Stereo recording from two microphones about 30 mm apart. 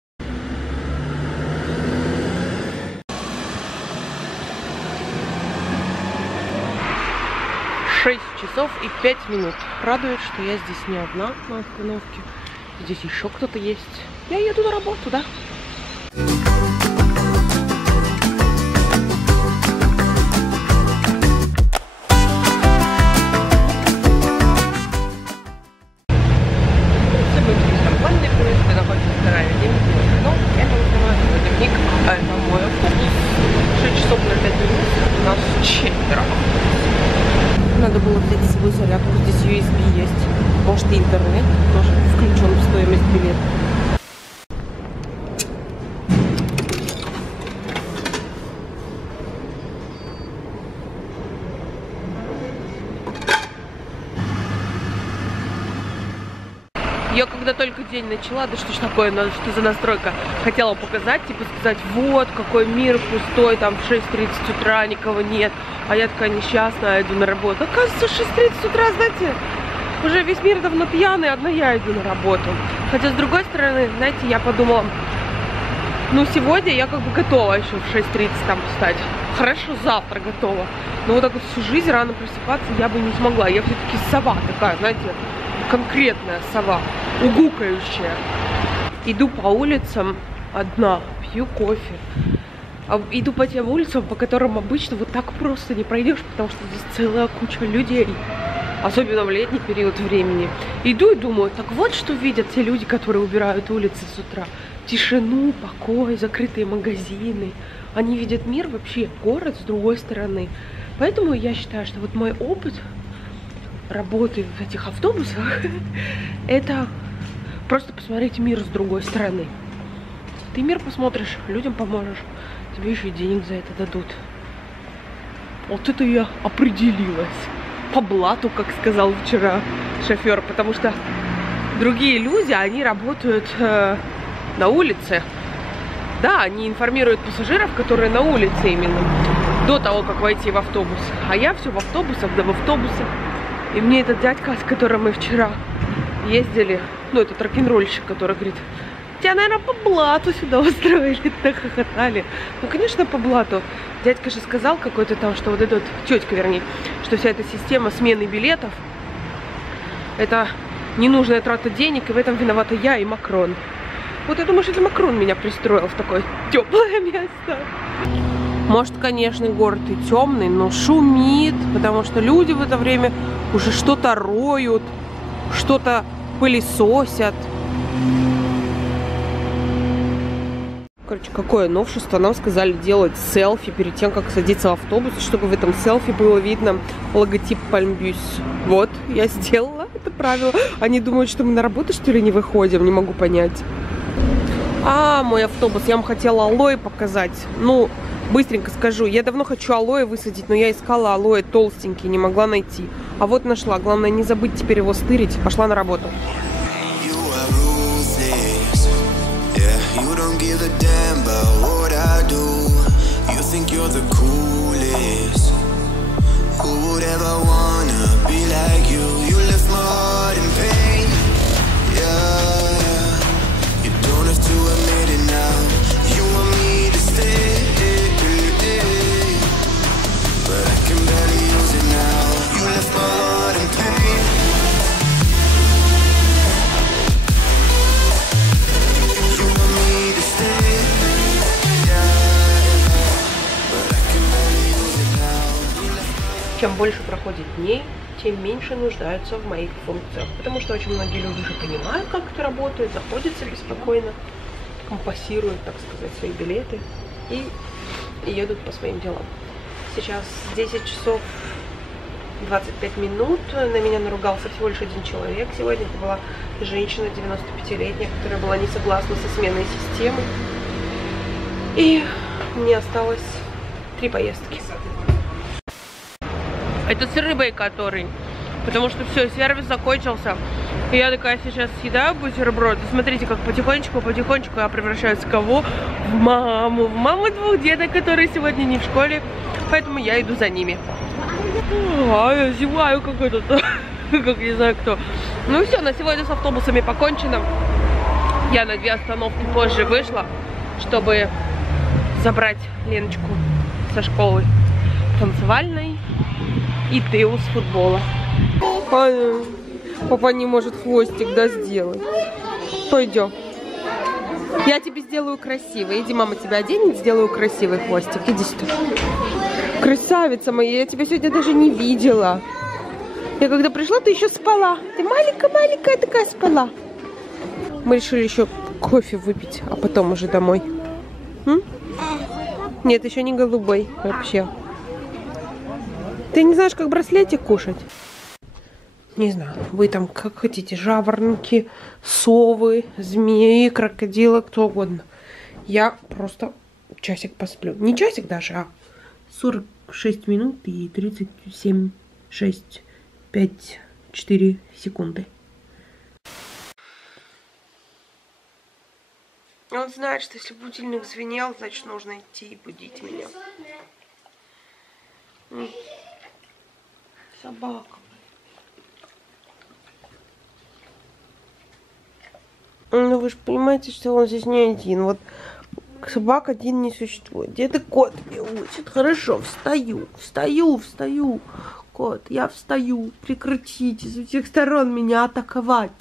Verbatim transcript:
шесть часов и пять минут. Радует, что я здесь не одна на остановке. Здесь еще кто-то есть. Я еду на работу, да? Надо было взять с собой зарядку, здесь ю эс би есть. Может, и интернет тоже включен в стоимость билета. Я когда только день начала, да что ж такое, что за настройка, хотела показать, типа сказать, вот, какой мир пустой, там в шесть тридцать утра никого нет, а я такая несчастная, иду на работу. Оказывается, в шесть тридцать утра, знаете, уже весь мир давно пьяный, одна я иду на работу. Хотя, с другой стороны, знаете, я подумала, ну, сегодня я как бы готова еще в шесть тридцать там встать. Хорошо, завтра готова. Но вот так вот всю жизнь рано просыпаться я бы не смогла. Я все-таки сова такая, знаете, конкретная сова, угукающая. Иду по улицам одна, пью кофе. Иду по тем улицам, по которым обычно вот так просто не пройдешь, потому что здесь целая куча людей. Особенно в летний период времени. Иду и думаю, так вот что видят те люди, которые убирают улицы с утра. Тишину, покой, закрытые магазины. Они видят мир, вообще город с другой стороны. Поэтому я считаю, что вот мой опыт работы в этих автобусах это просто посмотреть мир с другой стороны. Ты мир посмотришь, людям поможешь, тебе еще и денег за это дадут. Вот это я определилась. По блату, как сказал вчера шофер, потому что другие люди, они работают э, на улице. Да, они информируют пассажиров, которые на улице именно, до того, как войти в автобус. А я все в автобусах, да в автобусах. И мне этот дядька, с которым мы вчера ездили, ну, этот рок-н-ролльщик, который говорит, тебя, наверное, по блату сюда устроили, так хохотали. Ну, конечно, по блату. Дядька же сказал какой-то там, что вот этот, тетка, вернее, что вся эта система смены билетов, это ненужная трата денег, и в этом виновата я и Макрон. Вот я думаю, что это Макрон меня пристроил в такое теплое место. Может, конечно, город и темный, но шумит, потому что люди в это время уже что-то роют, что-то пылесосят. Короче, какое новшество, нам сказали делать селфи перед тем, как садиться в автобус, чтобы в этом селфи было видно логотип Пальмбюс. Вот, я сделала это правило. Они думают, что мы на работу, что ли, не выходим, не могу понять. А, мой автобус, я вам хотела алоэ показать. Ну, быстренько скажу, я давно хочу алоэ высадить, но я искала алоэ толстенький, не могла найти. А вот нашла, главное не забыть теперь его стырить, пошла на работу. You are ruthless, yeah, you don't give a damn about what I do. You think you're the coolest. Who would ever wanna be like you? You left my heart in pain, yeah. You don't have to admit it now. You want me to stay, but I can barely use it now. You left my heart in pain. You want me to stay, yeah, but I can barely use it now. Чем больше проходит дней, тем меньше нуждаются в моих функциях. Потому что очень многие люди уже понимают, как это работает, заходят себе спокойно, компассируют, так сказать, свои билеты и едут по своим делам. Сейчас десять часов двадцать пять минут. На меня наругался всего лишь один человек. Сегодня это была женщина девяносто пятилетняя, которая была не согласна со сменой системы. И мне осталось три поездки. Это с рыбой который. Потому что все, сервис закончился. И я такая сейчас съедаю бутерброд. И смотрите, как потихонечку, потихонечку я превращаюсь в кого? В маму. В маму двух дедок, которые сегодня не в школе. Поэтому я иду за ними. А, я зеваю как этот, как не знаю кто. Ну все, на сегодня с автобусами покончено. Я на две остановки позже вышла, чтобы забрать Леночку со школы танцевальной и Теу с футбола. Папа, папа не может хвостик, да, сделать. Пойдем. Я тебе сделаю красивый. Иди, мама тебя оденет, сделаю красивый хвостик. Иди сюда. Красавица моя, я тебя сегодня даже не видела. Я когда пришла, ты еще спала. Ты маленькая-маленькая такая спала. Мы решили еще кофе выпить, а потом уже домой. М? Нет, еще не голубой вообще. Ты не знаешь, как браслетик кушать? Не знаю, вы там как хотите. Жаворонки, совы, змеи, крокодилы, кто угодно. Я просто часик посплю. Не часик даже, а сорок шесть минут и тридцать семь, шесть, пять, четыре секунды. Он знает, что если будильник звенел, значит нужно идти и будить меня. Собака. Ну вы же понимаете, что он здесь не один. Вот собак один не существует. Где-то кот меня учит. Хорошо, встаю, встаю, встаю. Кот, я встаю. Прекратите со всех сторон меня атаковать.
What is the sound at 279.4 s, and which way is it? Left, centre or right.
Speech, centre.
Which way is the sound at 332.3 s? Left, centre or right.
Centre.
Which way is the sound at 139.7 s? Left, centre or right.
Centre.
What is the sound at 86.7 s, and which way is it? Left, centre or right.
Speech, left.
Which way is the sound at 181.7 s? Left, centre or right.
Centre.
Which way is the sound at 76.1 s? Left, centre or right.
Centre.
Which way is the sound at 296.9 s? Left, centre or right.
Centre.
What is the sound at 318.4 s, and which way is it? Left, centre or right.
A woman's voice, left.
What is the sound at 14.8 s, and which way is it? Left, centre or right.
Speech, left.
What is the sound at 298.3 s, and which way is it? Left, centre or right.
Speech, centre.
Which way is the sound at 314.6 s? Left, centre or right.
Left.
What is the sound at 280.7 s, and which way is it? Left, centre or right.
Vehicle, left.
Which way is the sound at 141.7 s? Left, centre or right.
Centre.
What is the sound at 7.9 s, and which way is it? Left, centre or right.
Dog, centre.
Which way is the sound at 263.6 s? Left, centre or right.
Centre.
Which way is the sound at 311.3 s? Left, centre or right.
Left.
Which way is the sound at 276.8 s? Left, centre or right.
Centre.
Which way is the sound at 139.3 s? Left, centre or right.
Left.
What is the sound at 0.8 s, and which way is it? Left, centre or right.
Vehicle, centre.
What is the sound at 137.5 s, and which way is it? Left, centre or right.
Speech, centre.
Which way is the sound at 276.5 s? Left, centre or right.
Centre.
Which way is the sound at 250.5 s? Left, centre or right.
Centre.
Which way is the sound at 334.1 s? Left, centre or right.
Centre.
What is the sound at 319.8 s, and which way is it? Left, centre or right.
A woman's voice, left.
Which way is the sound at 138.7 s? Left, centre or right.
Left.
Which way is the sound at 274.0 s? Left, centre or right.
Centre.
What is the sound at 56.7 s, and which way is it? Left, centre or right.
Speech, centre.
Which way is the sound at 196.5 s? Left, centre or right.
Centre.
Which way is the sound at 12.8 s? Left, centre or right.
Centre.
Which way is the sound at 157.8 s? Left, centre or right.
Centre.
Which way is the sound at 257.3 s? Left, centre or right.
Centre.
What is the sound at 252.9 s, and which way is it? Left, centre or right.
Speech, left.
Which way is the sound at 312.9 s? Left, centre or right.
Left.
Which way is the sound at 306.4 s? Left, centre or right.
Centre.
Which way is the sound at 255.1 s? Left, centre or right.
Centre.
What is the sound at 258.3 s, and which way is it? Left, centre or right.
Speech, centre.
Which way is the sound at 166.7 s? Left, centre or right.
Centre.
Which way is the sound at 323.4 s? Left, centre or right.
Left.